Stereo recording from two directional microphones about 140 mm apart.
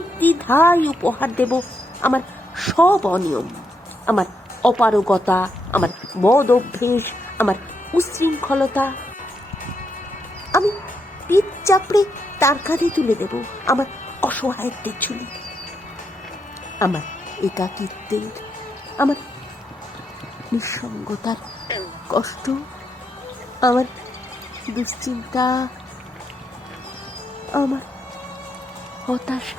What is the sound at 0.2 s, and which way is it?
Speech, 10° left (ahead or behind).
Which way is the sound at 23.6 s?
20° left (ahead or behind).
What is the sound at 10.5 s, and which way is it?
Dog, 20° left (ahead or behind).